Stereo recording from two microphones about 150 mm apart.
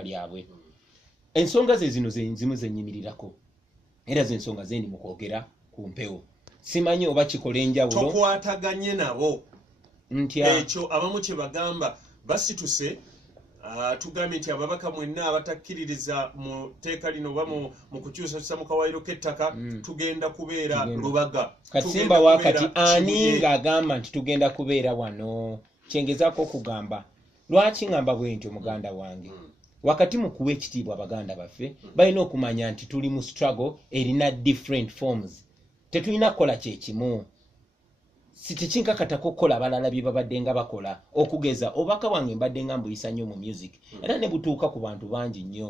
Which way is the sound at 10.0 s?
Centre (ahead or behind).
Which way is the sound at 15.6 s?
60° right (ahead or behind).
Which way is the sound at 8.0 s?
60° right (ahead or behind).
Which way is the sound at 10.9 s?
55° right (ahead or behind).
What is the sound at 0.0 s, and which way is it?
Speech, centre (ahead or behind).